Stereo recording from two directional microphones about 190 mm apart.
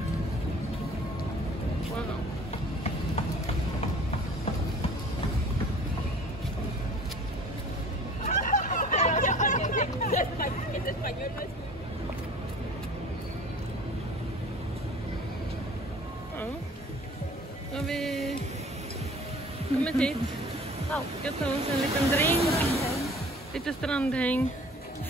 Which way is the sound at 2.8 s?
30° left (ahead or behind).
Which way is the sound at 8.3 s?
45° left (ahead or behind).